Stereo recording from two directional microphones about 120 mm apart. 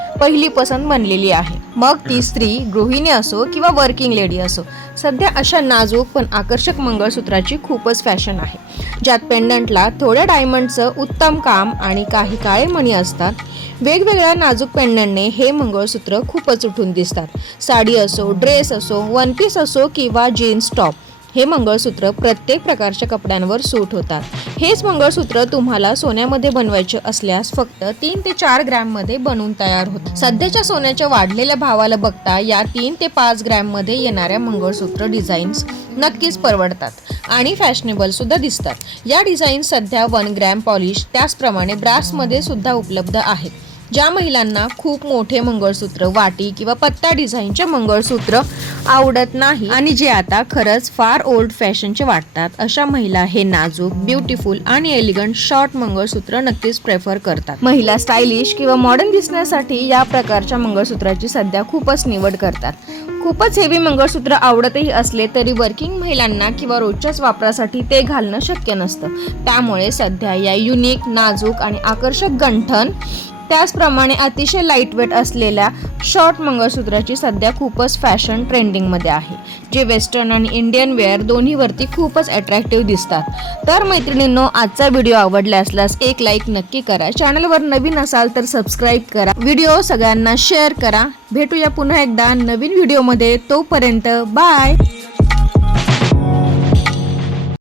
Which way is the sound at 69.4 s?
30° right (ahead or behind).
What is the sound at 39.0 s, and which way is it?
A woman's voice, 40° right (ahead or behind).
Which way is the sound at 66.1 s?
45° right (ahead or behind).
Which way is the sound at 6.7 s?
10° right (ahead or behind).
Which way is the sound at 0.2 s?
25° right (ahead or behind).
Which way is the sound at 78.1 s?
30° right (ahead or behind).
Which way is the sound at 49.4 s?
30° right (ahead or behind).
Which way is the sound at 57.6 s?
25° right (ahead or behind).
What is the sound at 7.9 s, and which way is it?
A woman's voice, 20° right (ahead or behind).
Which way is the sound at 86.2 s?
35° right (ahead or behind).